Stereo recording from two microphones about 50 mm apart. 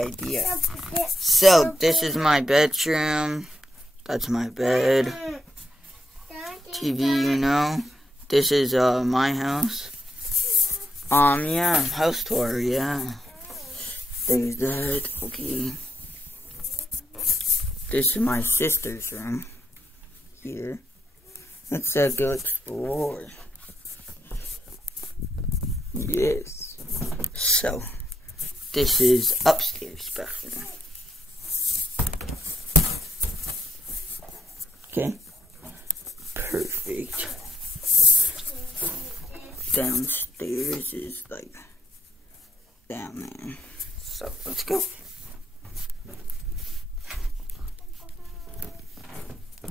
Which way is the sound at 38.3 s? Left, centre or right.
Centre.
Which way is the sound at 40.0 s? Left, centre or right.
Left.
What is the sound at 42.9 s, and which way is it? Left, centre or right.
Speech, left.